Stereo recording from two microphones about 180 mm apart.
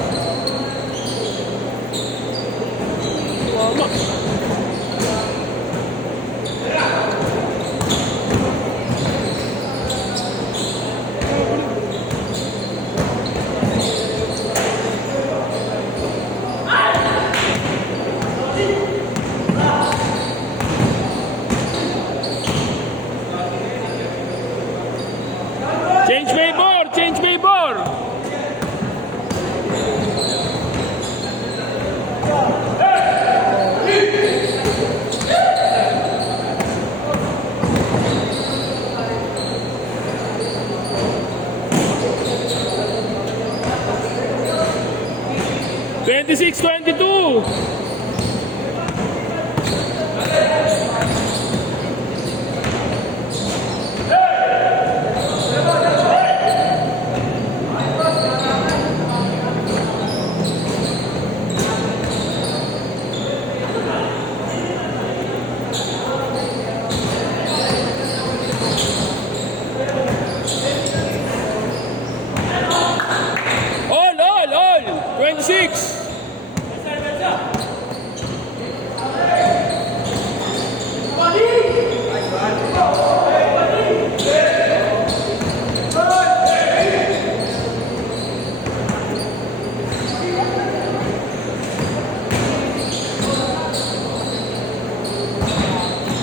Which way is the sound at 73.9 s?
50° right (ahead or behind).